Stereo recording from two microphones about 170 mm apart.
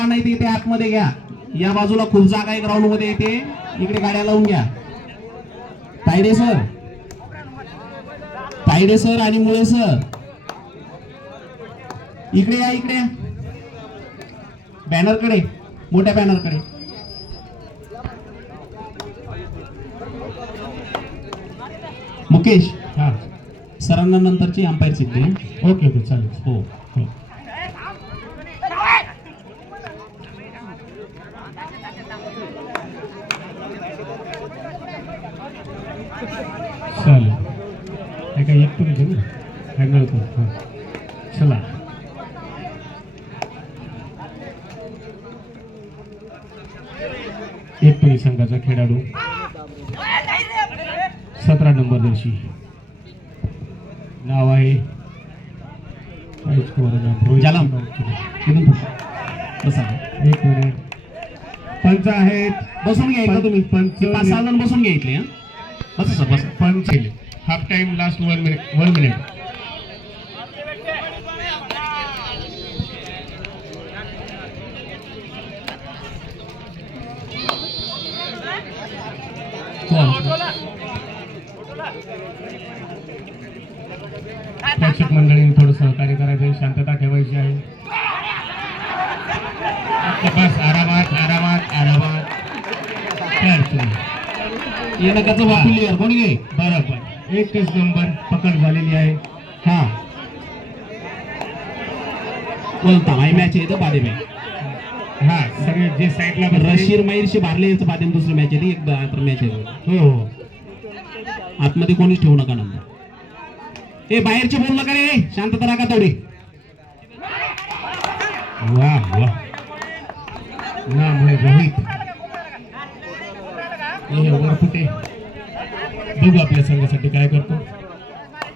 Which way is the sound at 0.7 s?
15° left (ahead or behind).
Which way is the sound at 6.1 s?
30° left (ahead or behind).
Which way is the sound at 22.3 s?
50° left (ahead or behind).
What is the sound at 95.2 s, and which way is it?
A man's voice, 30° left (ahead or behind).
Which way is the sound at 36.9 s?
30° left (ahead or behind).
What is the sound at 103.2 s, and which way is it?
Speech, centre (ahead or behind).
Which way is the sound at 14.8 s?
50° left (ahead or behind).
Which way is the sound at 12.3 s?
50° left (ahead or behind).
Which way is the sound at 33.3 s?
65° left (ahead or behind).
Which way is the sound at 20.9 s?
35° left (ahead or behind).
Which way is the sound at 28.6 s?
15° left (ahead or behind).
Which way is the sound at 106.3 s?
45° left (ahead or behind).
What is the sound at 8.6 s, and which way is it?
A man's voice, 35° left (ahead or behind).